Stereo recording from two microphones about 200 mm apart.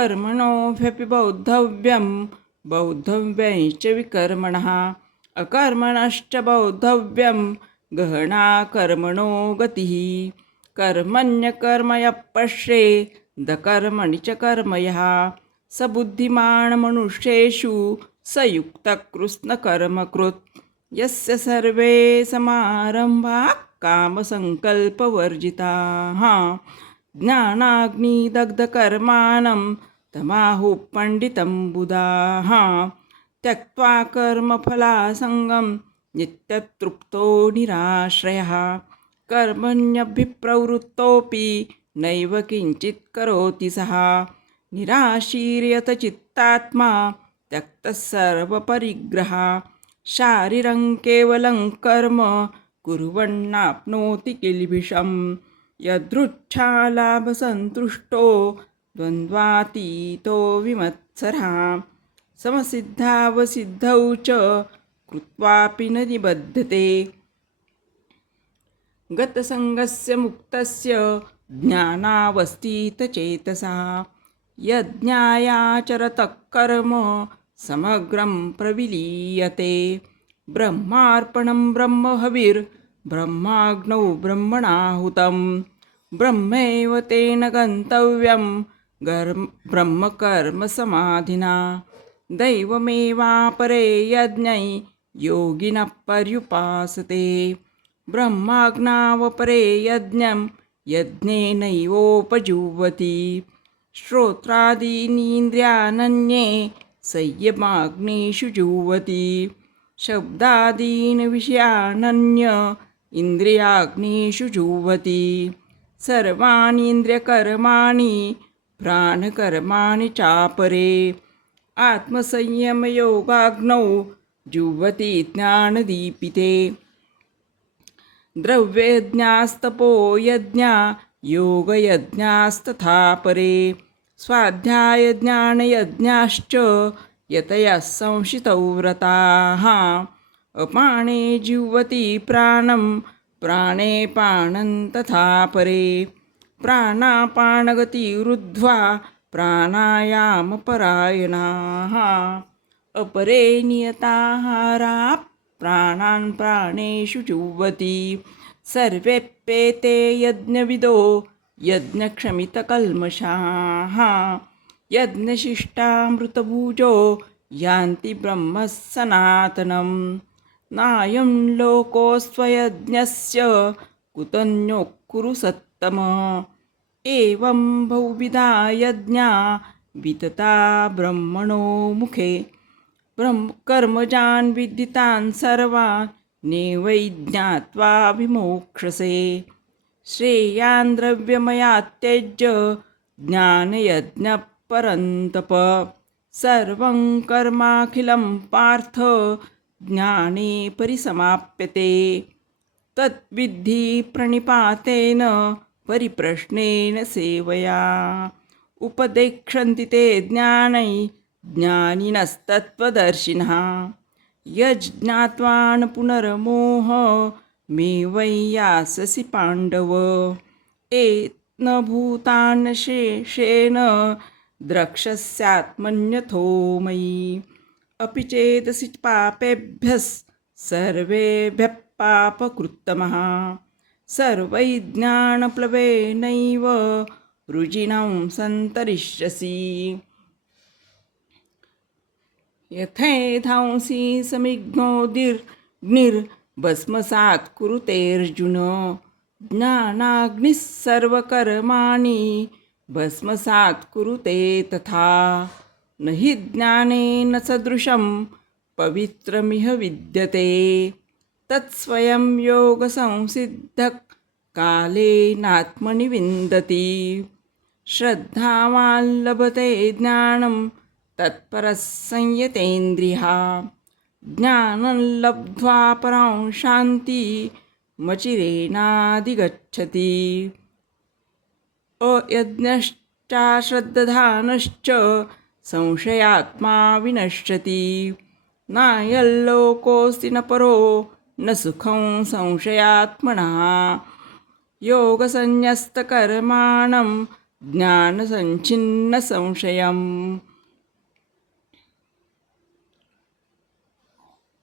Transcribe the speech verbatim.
कर्मणोऽप्यपि बौद्धव्यं बौद्धव्यञ्च विकर्मणः अकर्मणश्च बौद्धव्यं गहना कर्मणो गतिः कर्मण्यकर्मयः पश्येदकर्मणि च कर्मयः स बुद्धिमान् मनुष्येषु स युक्तकृत्स्नकर्मकृत् यस्य सर्वे समारंभाः कामसङ्कल्पवर्जिताः ज्ञानाग्निदग्धकर्माणं तमाहुः पण्डितं बुधाः त्यक्त्वा कर्मफलासङ्गं नित्यतृप्तो निराश्रयः कर्मण्यभिप्रवृत्तोऽपि नैव किञ्चित् करोति सः निराशीर्यतचित्तात्मा त्यक्तः सर्वपरिग्रहः शारीरं केवलं कर्म कुर्वन्नाप्नोति किल्बिषं यदृच्छालाभसन्तुष्टो द्वन्द्वातीतो विमत्सरः समसिद्धावसिद्धौ च कृत्वापि न निबध्यते गतसङ्गस्य मुक्तस्य ज्ञानावस्थितचेतसा यज्ञायाचरतः कर्म समग्रं प्रविलीयते ब्रह्मार्पणं ब्रह्महविर्ब्रह्माग्नौ ब्रह्मणाहुतं ब्रह्मैव तेन गन्तव्यं ब्रह्मकर्मसमाधिना दैवमेवापरे यज्ञै योगिनः पर्युपासते ब्रह्माग्नावपरे यज्ञं यज्ञेनैवोपजुह्वति श्रोत्रादीनीन्द्रियानन्ये संयमाग्नेषु जुह्वति शब्दादीन् विषयानन्य इन्द्रियाग्नेषु जुह्वति सर्वाणि इन्द्रियकर्माणि प्राणकर्माणि चापरे आत्मसंयमयोगाग्नौ जुह्वति ज्ञानदीपिते द्रव्ययज्ञास्तपो यज्ञा योगयज्ञास्तथा परे स्वाध्यायज्ञानयज्ञाश्च यतयः संशितौ व्रताः अपाने जुह्वति प्राणं प्राणे पानं तथा परे प्राणापानगतिरुद्ध्वा प्राणायामपरायणाः। अपरे नियताहारा प्राणान् प्राणेषु जुह्वति सर्वेप्येते यज्ञविदो यज्ञक्षमितकल्मषाः यज्ञशिष्टामृतभुजो यान्ति ब्रह्म सनातनं नायं लोकोऽस्त्वयज्ञस्य कुतन्यो कुरु सत्तम एवं बहुविधा यज्ञा वितता ब्रह्मणो मुखे ब्रह्म कर्मजान् विदितान् सर्वान् नैवै ज्ञात्वा विमोक्षसे श्रेयान् द्रव्यमयात् त्यज्य ज्ञानयज्ञपरन्तप सर्वं कर्माखिलं पार्थ ज्ञाने परिसमाप्यते तद्विद्धि प्रणिपातेन परिप्रश्नेन सेवया उपदेक्षन्ति ते ज्ञानै ज्ञानिनस्तत्त्वदर्शिनः यज्ज्ञात्वा न पुनर्मोह मे वै यास्यसि पाण्डव एन भूतान् शेषेण द्रक्ष्यस्यात्मन्यथो मयि अपि चेदसि पापेभ्यः सर्वेभ्यः पापकृत्तमः सर्वैज्ञानप्लवेनैव रुजिनं सन्तरिष्यसि यथैधांसि समिग्नोऽग्निर्भस्मसात् कुरुतेऽर्जुन ज्ञानाग्निः सर्वकर्माणि भस्मसात् कुरुते तथा न हि ज्ञानेन सदृशं पवित्रमिह विद्यते तत्स्वयं योगसंसिद्धः कालेनात्मनि विन्दति श्रद्धावान् लभते ज्ञानं तत्परः संयतेन्द्रियः ज्ञानं लब्ध्वा परां शान्तिमचिरेणाधिगच्छति अयज्ञश्चाश्रद्धानश्च संशयात्मा विनश्यति नायल्लोकोऽस्ति न परो न सुखं संशयात्मनः योगसंन्यस्तकर्माणं ज्ञानसञ्छिन्नसंशयम्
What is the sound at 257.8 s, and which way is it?
Speech, 45° right (ahead or behind).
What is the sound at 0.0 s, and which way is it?
Speech, 45° right (ahead or behind).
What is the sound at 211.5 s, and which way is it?
Speech, 50° right (ahead or behind).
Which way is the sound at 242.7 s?
45° right (ahead or behind).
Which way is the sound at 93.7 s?
55° right (ahead or behind).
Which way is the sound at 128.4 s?
50° right (ahead or behind).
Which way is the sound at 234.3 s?
50° right (ahead or behind).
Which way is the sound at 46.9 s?
45° right (ahead or behind).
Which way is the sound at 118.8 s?
50° right (ahead or behind).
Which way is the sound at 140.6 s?
50° right (ahead or behind).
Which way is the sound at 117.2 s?
55° right (ahead or behind).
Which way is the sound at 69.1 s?
40° right (ahead or behind).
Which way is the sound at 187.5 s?
50° right (ahead or behind).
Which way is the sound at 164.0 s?
50° right (ahead or behind).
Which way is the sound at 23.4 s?
45° right (ahead or behind).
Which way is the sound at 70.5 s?
45° right (ahead or behind).